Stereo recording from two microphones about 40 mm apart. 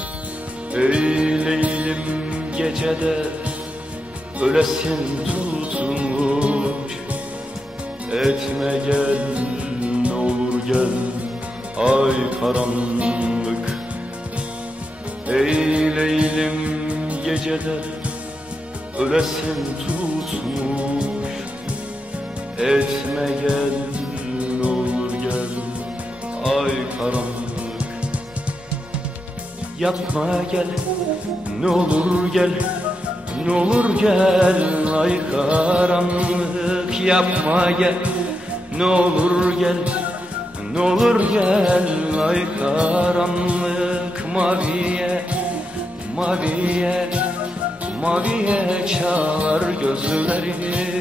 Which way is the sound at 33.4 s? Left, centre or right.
Right.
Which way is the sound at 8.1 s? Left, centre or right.
Centre.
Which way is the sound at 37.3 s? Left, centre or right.
Right.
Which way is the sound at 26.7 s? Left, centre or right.
Right.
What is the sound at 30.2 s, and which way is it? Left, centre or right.
Speech, right.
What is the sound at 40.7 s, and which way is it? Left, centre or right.
Music, right.